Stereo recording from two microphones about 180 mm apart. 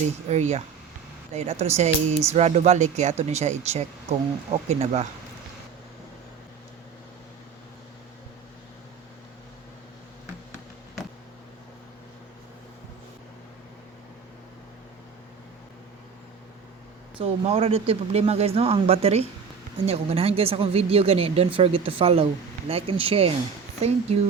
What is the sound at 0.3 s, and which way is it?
Speech, 40° right (ahead or behind).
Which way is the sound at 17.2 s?
35° right (ahead or behind).